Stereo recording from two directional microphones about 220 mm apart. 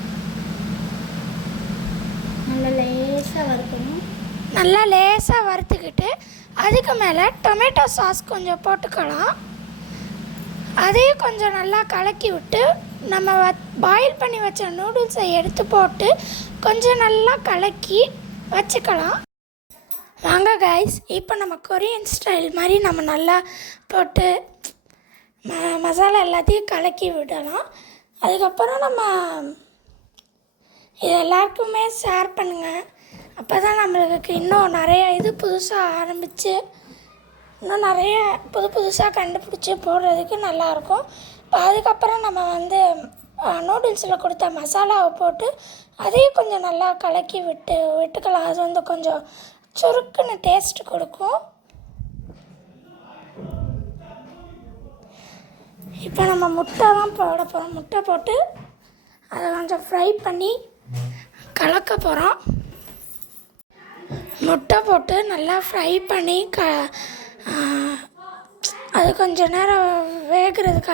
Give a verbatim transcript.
நல்லா லேசாக வறுக்கணும். நல்லா லேசாக வறுத்துக்கிட்டு அதுக்கு மேலே டொமேட்டோ சாஸ் கொஞ்சம் போட்டுக்கலாம். அதையும் கொஞ்சம் நல்லா கலக்கி விட்டு நம்ம பாயில் பண்ணி வச்ச நூடுல்ஸை எடுத்து போட்டு கொஞ்சம் நல்லா கலக்கி வச்சுக்கலாம். வாங்க கைஸ், இப்போ நம்ம கொரியன் ஸ்டைல் மாதிரி நம்ம நல்லா போட்டு ம மசாலா எல்லாத்தையும் கலக்கி விடலாம். அதுக்கப்புறம் நம்ம இது எல்லாருக்குமே ஷேர் பண்ணுங்கள். அப்போ தான் நம்மளுக்கு இன்னும் நிறைய இது புதுசாக ஆரம்பித்து இன்னும் நிறைய புது புதுசாக கண்டுபிடிச்சி போடுறதுக்கு நல்லாயிருக்கும். இப்போ அதுக்கப்புறம் நம்ம வந்து நூடுல்ஸில் கொடுத்த மசாலாவை போட்டு அதையும் கொஞ்சம் நல்லா கலக்கி விட்டு விட்டுக்கலாம். அது வந்து கொஞ்சம் சுருக்குன்னு டேஸ்ட்டு கொடுக்கும். இப்போ நம்ம முட்டை தான் போட போகிறோம். முட்டை போட்டு அதை கொஞ்சம் ஃப்ரை பண்ணி கலக்க போகிறோம். முட்டை போட்டு நல்லா ஃப்ரை பண்ணி க அது கொஞ்சம் நேரம் வேகிறதுக்கு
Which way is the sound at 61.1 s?
50° right (ahead or behind).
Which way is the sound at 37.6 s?
15° right (ahead or behind).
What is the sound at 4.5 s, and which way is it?
A child's voice, 40° right (ahead or behind).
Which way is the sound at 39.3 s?
20° right (ahead or behind).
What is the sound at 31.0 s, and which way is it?
A child's voice, 20° right (ahead or behind).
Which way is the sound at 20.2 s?
35° right (ahead or behind).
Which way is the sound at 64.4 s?
30° right (ahead or behind).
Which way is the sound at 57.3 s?
25° right (ahead or behind).